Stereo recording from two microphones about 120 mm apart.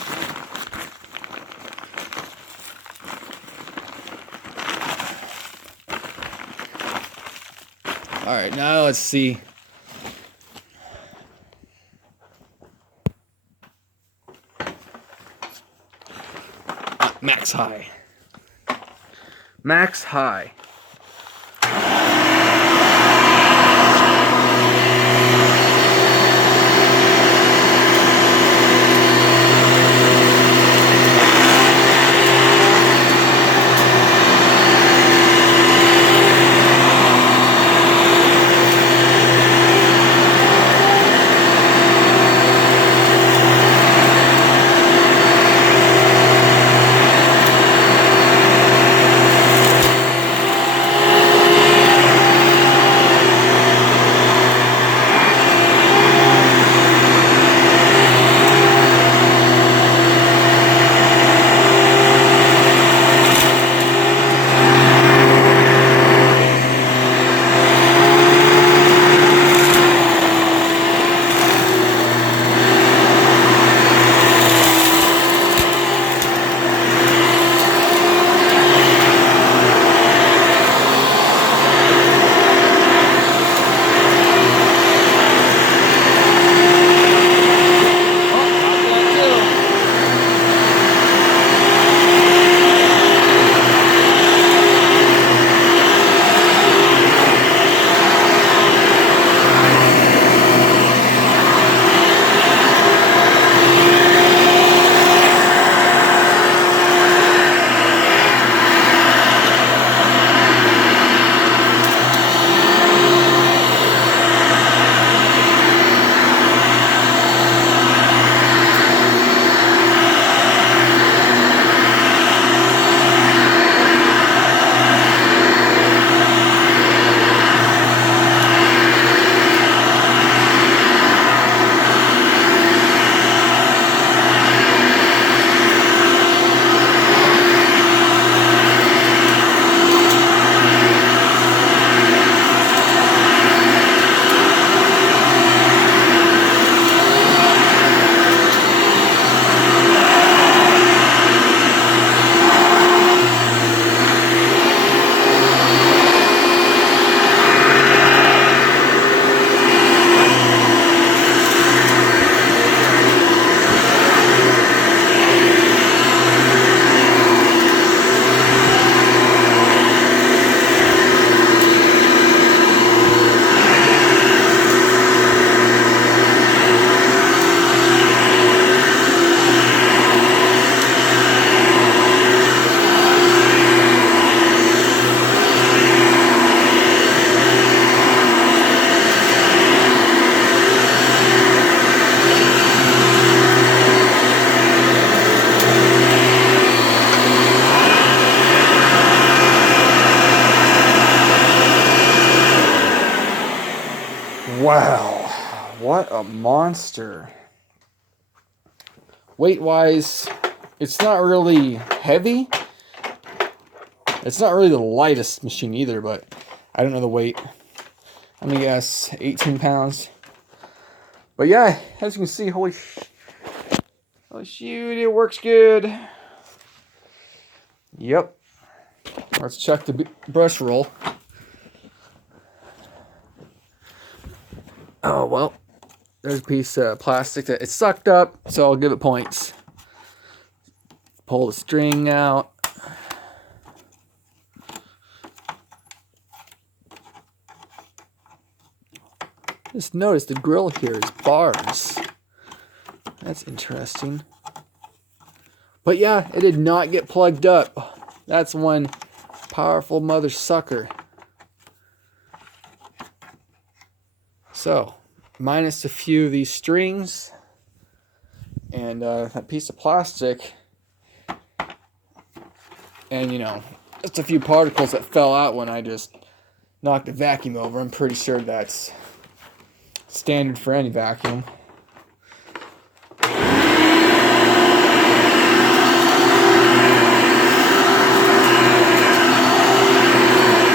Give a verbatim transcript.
All right, now let's see. Ah, max high. Max high. Wow, what a monster. Weight-wise, it's not really heavy. It's not really the lightest machine either, but I don't know the weight. I'm gonna guess eighteen pounds. But yeah, as you can see, holy sh holy shoot, it works good. Yep. Let's check the brush roll. Oh, well, there's a piece of plastic that it's sucked up, so I'll give it points. Pull the string out. Just notice the grill here is bars. That's interesting. But yeah, it did not get plugged up. That's one powerful mother sucker. So, minus a few of these strings and uh, that piece of plastic, and you know, just a few particles that fell out when I just knocked the vacuum over. I'm pretty sure that's standard for any vacuum.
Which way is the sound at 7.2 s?
5° left (ahead or behind).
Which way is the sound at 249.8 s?
50° right (ahead or behind).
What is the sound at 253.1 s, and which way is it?
Speech, 55° right (ahead or behind).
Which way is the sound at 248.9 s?
70° right (ahead or behind).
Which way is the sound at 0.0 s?
30° right (ahead or behind).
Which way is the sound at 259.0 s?
25° left (ahead or behind).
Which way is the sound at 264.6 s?
75° right (ahead or behind).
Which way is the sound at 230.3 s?
90° right.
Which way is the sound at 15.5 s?
45° right (ahead or behind).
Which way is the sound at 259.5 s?
50° right (ahead or behind).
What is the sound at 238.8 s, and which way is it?
Speech, 55° right (ahead or behind).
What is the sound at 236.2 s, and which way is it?
Speech, 25° right (ahead or behind).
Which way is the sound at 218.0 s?
80° right.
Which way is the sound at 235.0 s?
25° right (ahead or behind).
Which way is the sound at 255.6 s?
50° right (ahead or behind).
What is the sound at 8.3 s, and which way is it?
Speech, 90° right.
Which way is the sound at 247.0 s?
Centre (ahead or behind).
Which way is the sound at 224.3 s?
5° left (ahead or behind).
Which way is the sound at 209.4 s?
50° right (ahead or behind).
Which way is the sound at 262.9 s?
10° left (ahead or behind).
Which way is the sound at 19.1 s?
40° right (ahead or behind).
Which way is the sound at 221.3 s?
40° right (ahead or behind).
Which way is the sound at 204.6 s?
35° right (ahead or behind).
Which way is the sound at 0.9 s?
25° right (ahead or behind).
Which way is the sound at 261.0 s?
15° left (ahead or behind).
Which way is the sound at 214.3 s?
45° right (ahead or behind).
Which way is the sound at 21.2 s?
45° right (ahead or behind).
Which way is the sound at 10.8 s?
90° right.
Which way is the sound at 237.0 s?
5° left (ahead or behind).